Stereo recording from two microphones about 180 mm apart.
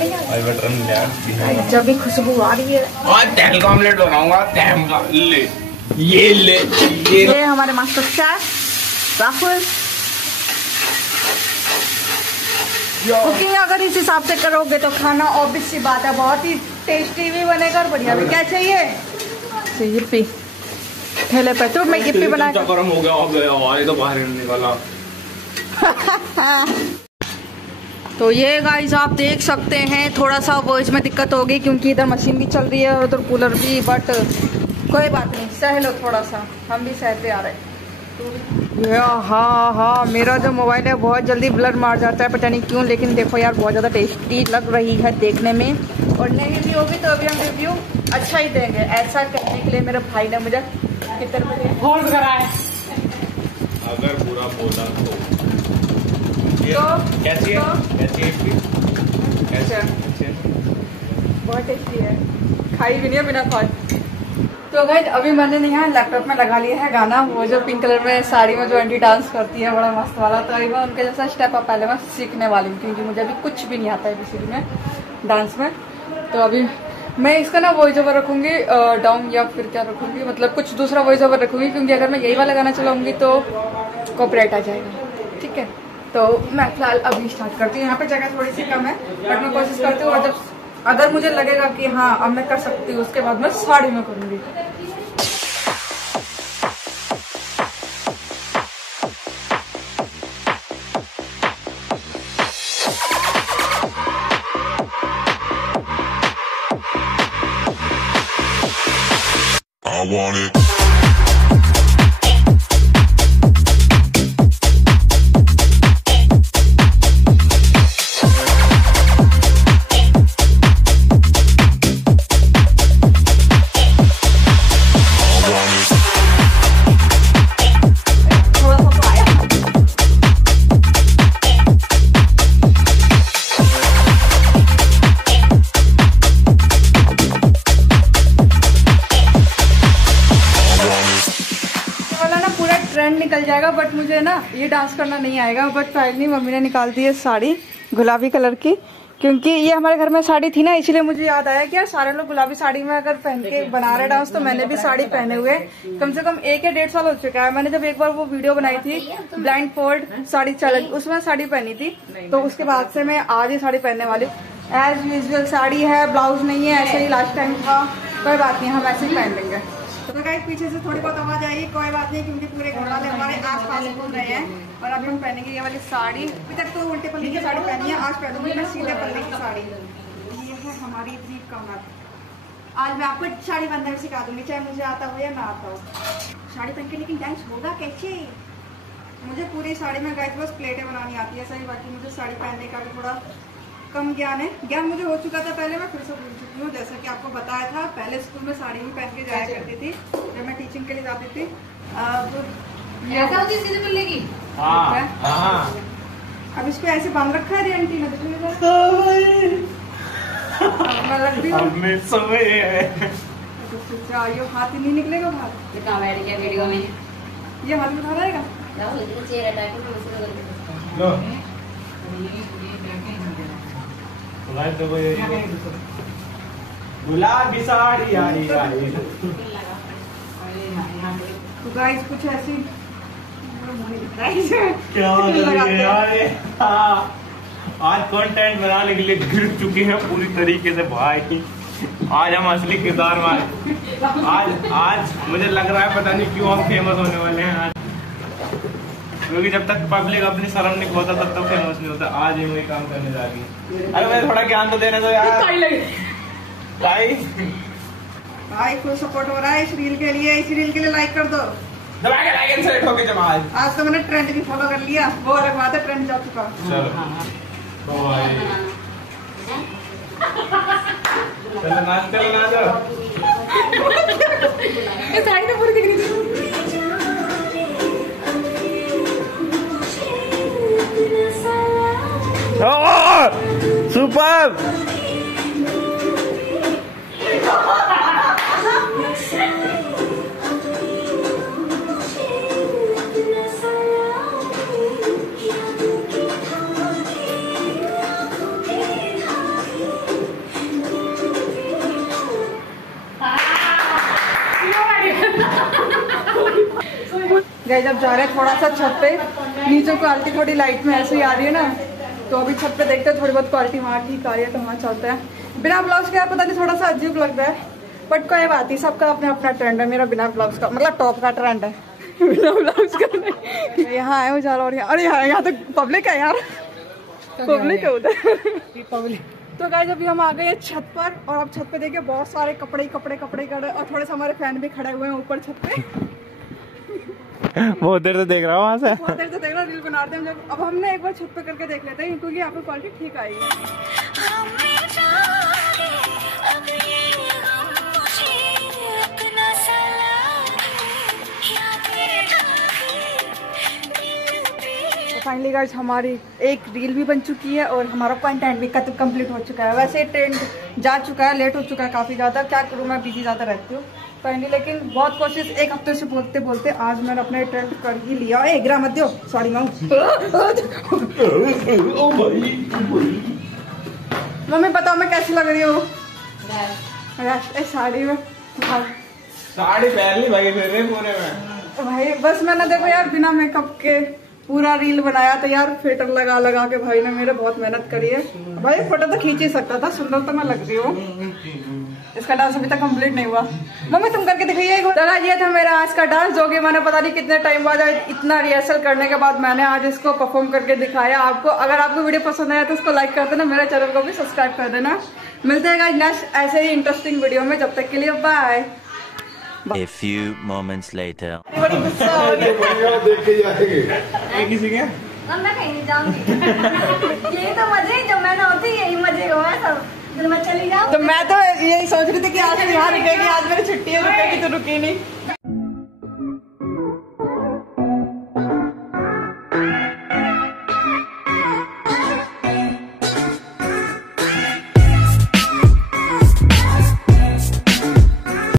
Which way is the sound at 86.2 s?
10° right (ahead or behind).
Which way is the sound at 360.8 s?
5° right (ahead or behind).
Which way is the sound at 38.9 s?
5° left (ahead or behind).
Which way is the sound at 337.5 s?
15° right (ahead or behind).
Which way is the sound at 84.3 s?
Centre (ahead or behind).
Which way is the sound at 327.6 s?
Centre (ahead or behind).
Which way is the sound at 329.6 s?
25° right (ahead or behind).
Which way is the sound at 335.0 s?
25° right (ahead or behind).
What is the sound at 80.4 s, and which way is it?
A man's voice, 5° right (ahead or behind).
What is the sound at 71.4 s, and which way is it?
A man's voice, centre (ahead or behind).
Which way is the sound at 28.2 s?
5° right (ahead or behind).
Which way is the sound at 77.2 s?
10° right (ahead or behind).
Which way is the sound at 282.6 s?
15° right (ahead or behind).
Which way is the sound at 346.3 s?
35° right (ahead or behind).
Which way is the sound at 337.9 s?
30° right (ahead or behind).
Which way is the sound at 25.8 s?
25° right (ahead or behind).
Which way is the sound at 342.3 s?
20° right (ahead or behind).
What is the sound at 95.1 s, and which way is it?
Music, centre (ahead or behind).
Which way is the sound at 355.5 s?
10° right (ahead or behind).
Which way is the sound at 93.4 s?
5° right (ahead or behind).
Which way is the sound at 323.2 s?
5° right (ahead or behind).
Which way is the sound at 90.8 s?
10° right (ahead or behind).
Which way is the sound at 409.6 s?
Centre (ahead or behind).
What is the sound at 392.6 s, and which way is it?
A woman's voice, 10° right (ahead or behind).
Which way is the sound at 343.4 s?
35° right (ahead or behind).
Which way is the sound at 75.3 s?
15° right (ahead or behind).